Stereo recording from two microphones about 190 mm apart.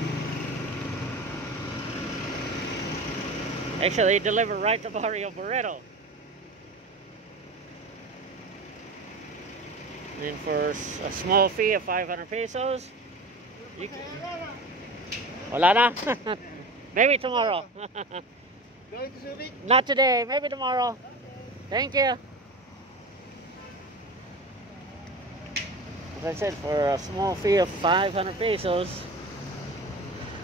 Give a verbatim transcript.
Actually, they deliver right to Barrio Barreto. And for a small fee of five hundred pesos, you can... Wala na? Maybe tomorrow. Going to Subic? Not today, maybe tomorrow. Okay. Thank you. As I said, for a small fee of five hundred pesos,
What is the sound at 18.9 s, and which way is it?
Speech, 55° left (ahead or behind).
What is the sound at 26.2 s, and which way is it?
Speech, 15° right (ahead or behind).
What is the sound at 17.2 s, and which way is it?
Speech, 25° right (ahead or behind).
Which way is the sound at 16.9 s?
40° right (ahead or behind).